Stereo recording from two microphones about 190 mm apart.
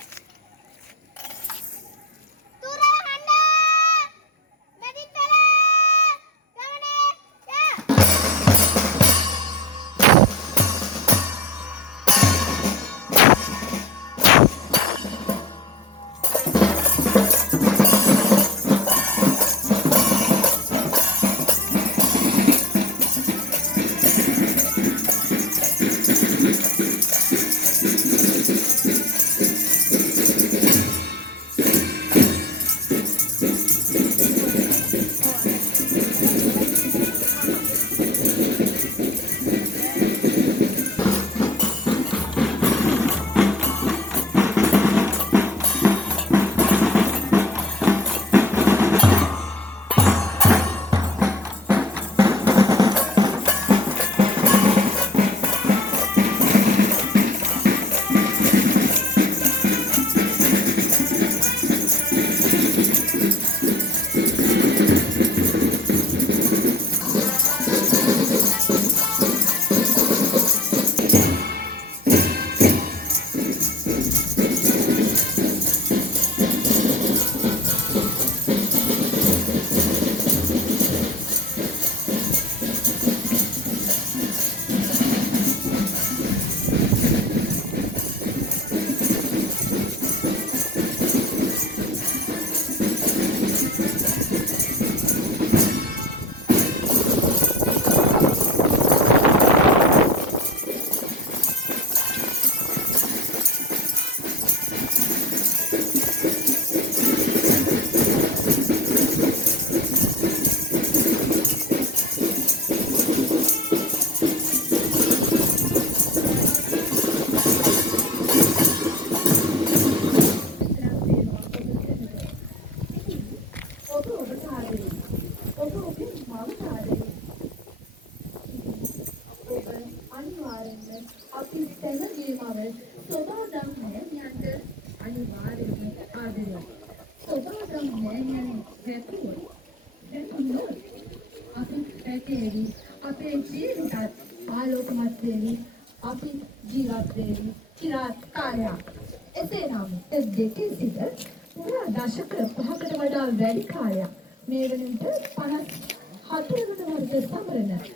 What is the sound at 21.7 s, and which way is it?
Music, 40° right (ahead or behind).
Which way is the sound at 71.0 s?
50° right (ahead or behind).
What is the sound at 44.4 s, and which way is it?
Music, 10° right (ahead or behind).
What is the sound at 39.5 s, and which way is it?
Clip-clop, 60° right (ahead or behind).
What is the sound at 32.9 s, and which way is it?
Music, 65° right (ahead or behind).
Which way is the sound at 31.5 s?
60° right (ahead or behind).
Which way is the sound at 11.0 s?
10° right (ahead or behind).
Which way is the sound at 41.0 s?
15° left (ahead or behind).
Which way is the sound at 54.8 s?
40° right (ahead or behind).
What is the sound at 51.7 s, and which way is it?
Music, 15° right (ahead or behind).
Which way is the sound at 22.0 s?
25° right (ahead or behind).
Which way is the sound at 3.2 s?
30° left (ahead or behind).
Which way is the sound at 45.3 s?
10° right (ahead or behind).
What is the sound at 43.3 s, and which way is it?
Music, 5° right (ahead or behind).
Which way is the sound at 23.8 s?
60° right (ahead or behind).